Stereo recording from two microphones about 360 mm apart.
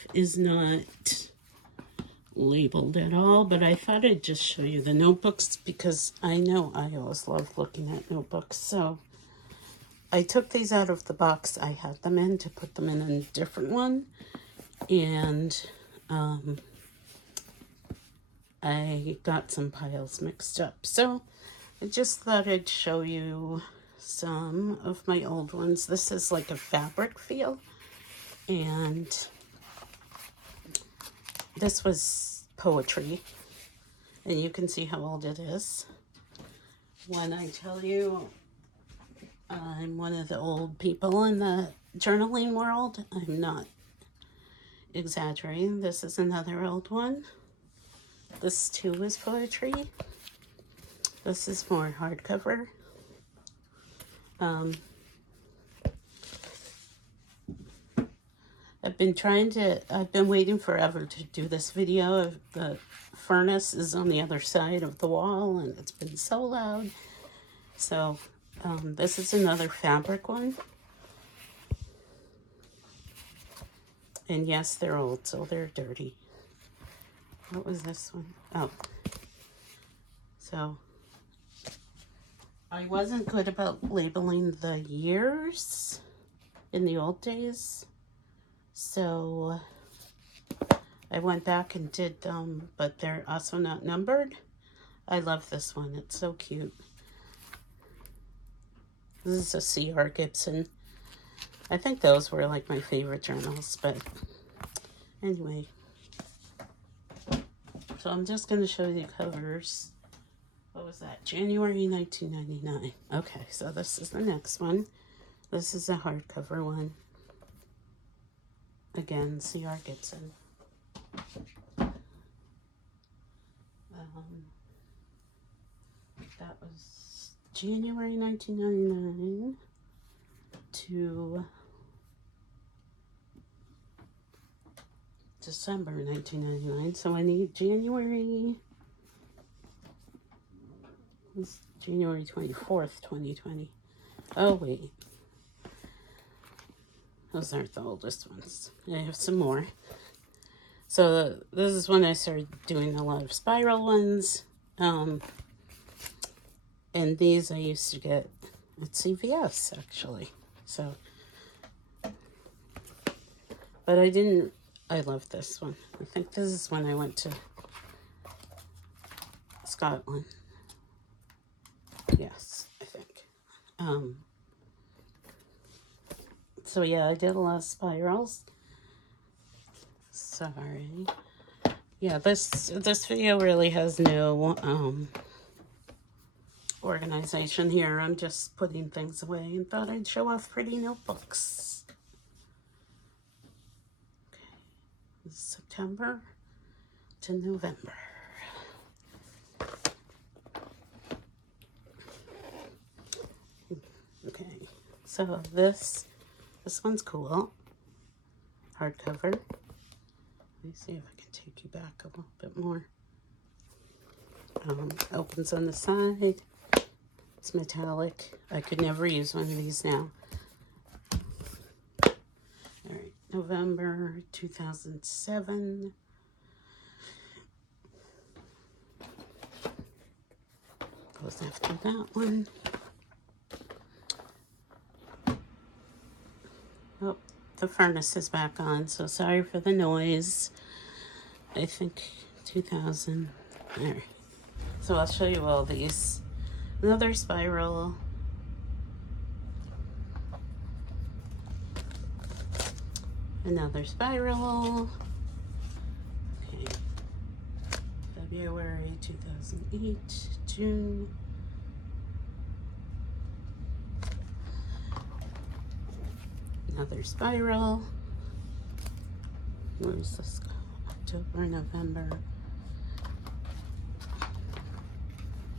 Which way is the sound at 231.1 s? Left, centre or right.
Centre.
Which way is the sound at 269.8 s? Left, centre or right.
Centre.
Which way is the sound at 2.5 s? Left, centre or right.
Centre.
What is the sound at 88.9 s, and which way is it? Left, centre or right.
Speech, centre.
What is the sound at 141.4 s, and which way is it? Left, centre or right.
Speech, centre.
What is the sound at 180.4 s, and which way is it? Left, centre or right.
Speech, centre.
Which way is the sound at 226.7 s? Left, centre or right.
Centre.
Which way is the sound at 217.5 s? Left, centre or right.
Centre.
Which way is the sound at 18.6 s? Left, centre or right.
Centre.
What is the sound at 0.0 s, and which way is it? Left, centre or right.
Speech, right.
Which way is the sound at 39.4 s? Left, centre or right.
Centre.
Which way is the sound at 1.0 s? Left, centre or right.
Right.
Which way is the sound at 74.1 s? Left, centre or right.
Centre.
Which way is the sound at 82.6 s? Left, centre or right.
Centre.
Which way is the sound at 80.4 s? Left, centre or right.
Centre.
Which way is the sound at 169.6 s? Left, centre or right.
Centre.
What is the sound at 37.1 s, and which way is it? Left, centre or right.
Speech, right.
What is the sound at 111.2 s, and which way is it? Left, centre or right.
Speech, centre.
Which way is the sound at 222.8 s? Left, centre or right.
Centre.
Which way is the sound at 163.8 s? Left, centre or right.
Centre.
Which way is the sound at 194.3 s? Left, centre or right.
Centre.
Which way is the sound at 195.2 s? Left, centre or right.
Centre.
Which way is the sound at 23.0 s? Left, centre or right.
Centre.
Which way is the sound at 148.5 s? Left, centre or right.
Right.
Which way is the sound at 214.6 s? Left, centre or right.
Centre.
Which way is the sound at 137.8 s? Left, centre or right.
Centre.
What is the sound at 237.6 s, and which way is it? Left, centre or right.
Speech, centre.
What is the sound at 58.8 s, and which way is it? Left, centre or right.
Speech, centre.